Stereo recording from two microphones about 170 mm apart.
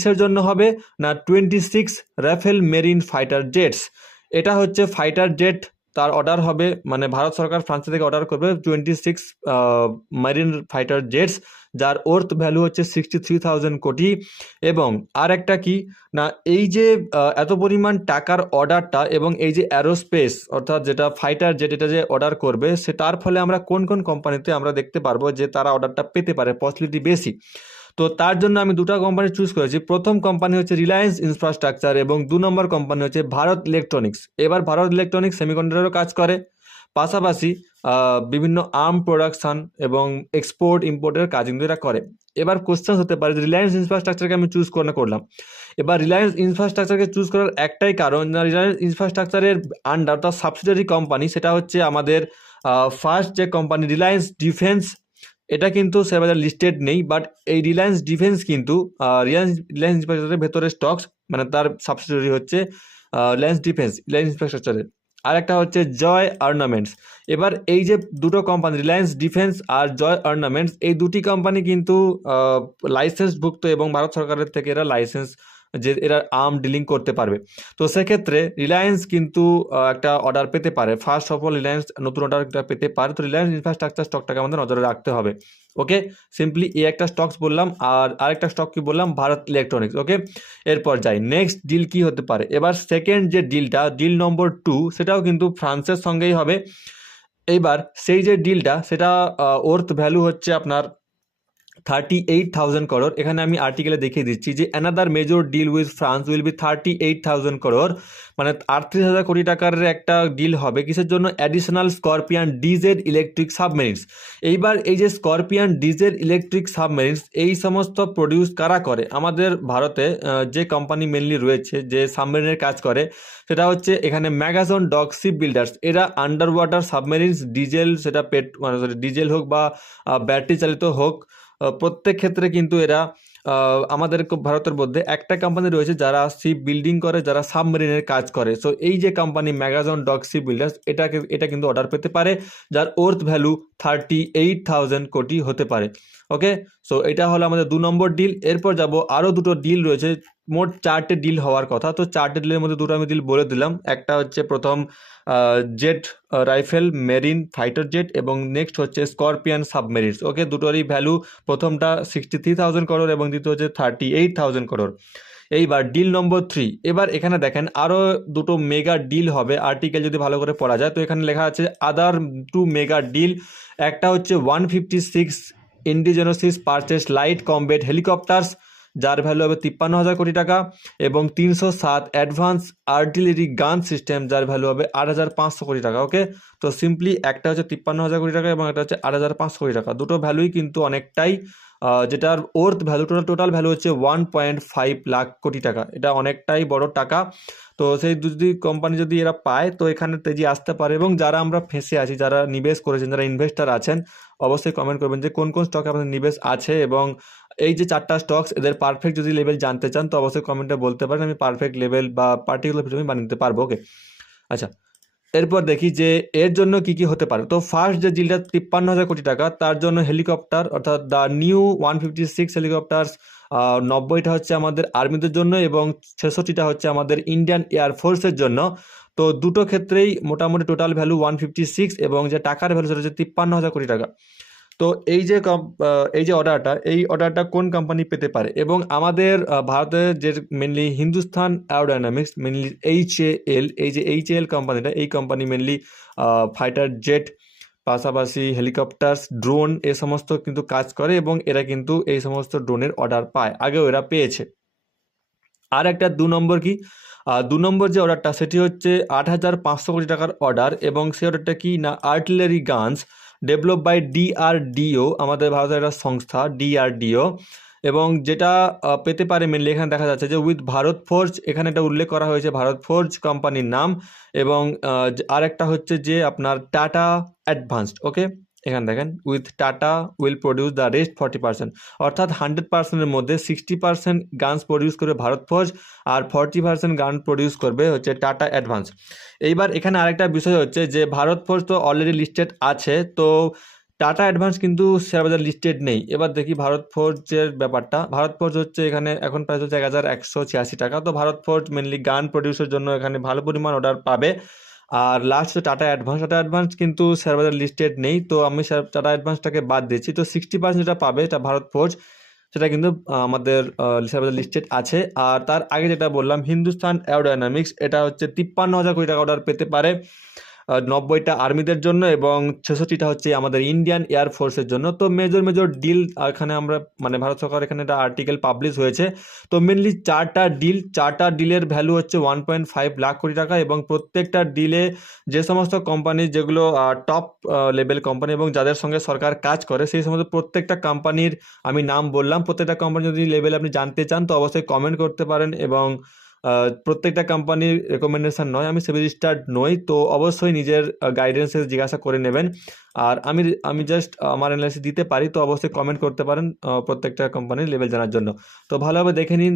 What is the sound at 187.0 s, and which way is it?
Speech, centre (ahead or behind).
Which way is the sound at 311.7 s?
15° left (ahead or behind).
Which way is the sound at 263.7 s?
10° left (ahead or behind).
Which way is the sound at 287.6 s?
10° left (ahead or behind).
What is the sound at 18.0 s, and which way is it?
Speech, 5° left (ahead or behind).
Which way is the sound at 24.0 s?
15° left (ahead or behind).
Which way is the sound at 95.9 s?
10° left (ahead or behind).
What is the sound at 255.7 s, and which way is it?
Speech, 10° left (ahead or behind).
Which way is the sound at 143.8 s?
15° left (ahead or behind).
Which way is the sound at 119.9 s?
10° left (ahead or behind).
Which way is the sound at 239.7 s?
10° left (ahead or behind).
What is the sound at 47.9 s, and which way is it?
Speech, 10° left (ahead or behind).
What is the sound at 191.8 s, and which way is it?
Speech, 10° left (ahead or behind).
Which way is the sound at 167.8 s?
10° left (ahead or behind).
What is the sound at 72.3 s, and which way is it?
Speech, 5° left (ahead or behind).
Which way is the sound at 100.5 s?
5° left (ahead or behind).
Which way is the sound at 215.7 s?
10° left (ahead or behind).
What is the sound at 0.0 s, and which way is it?
Speech, 15° left (ahead or behind).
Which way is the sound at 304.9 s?
10° left (ahead or behind).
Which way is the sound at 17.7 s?
20° left (ahead or behind).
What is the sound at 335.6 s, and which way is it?
Speech, 15° left (ahead or behind).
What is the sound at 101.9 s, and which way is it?
Speech, 15° left (ahead or behind).